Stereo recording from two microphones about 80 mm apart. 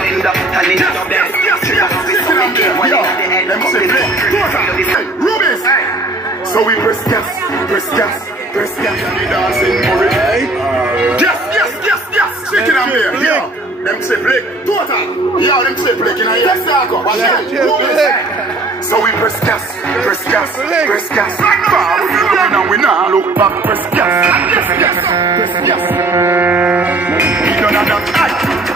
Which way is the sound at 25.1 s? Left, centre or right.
Right.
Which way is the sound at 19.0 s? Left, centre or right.
Left.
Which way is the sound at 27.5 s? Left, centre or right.
Centre.